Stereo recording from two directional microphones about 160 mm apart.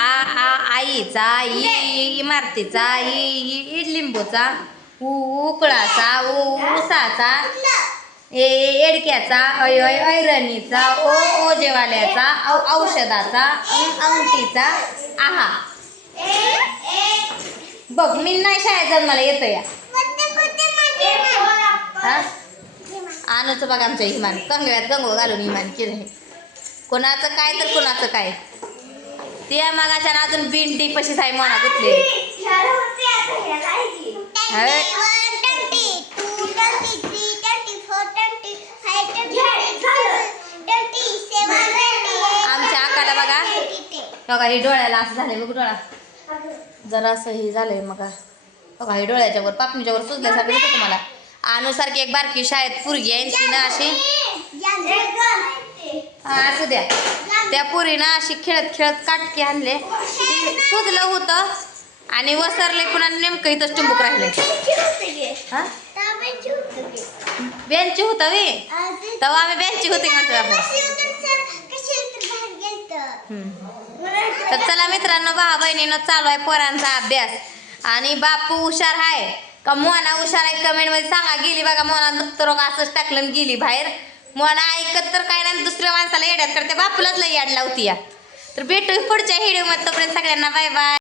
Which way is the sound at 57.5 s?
Centre (ahead or behind).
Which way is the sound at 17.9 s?
5° right (ahead or behind).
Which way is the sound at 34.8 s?
45° right (ahead or behind).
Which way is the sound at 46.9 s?
30° left (ahead or behind).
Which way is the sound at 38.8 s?
50° right (ahead or behind).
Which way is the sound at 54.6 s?
60° right (ahead or behind).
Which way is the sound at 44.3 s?
Centre (ahead or behind).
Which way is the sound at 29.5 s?
10° left (ahead or behind).